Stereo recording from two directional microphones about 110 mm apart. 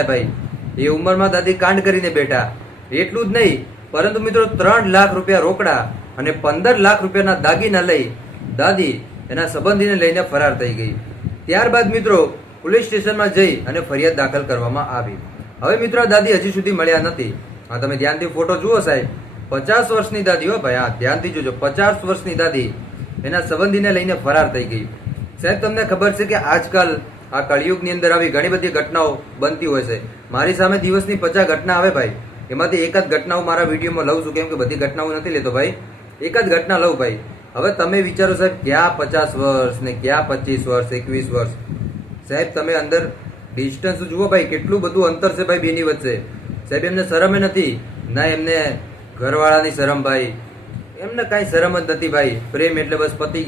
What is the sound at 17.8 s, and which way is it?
A man's voice, 20° left (ahead or behind).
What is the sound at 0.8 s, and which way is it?
A man's voice, 15° left (ahead or behind).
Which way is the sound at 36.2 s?
20° left (ahead or behind).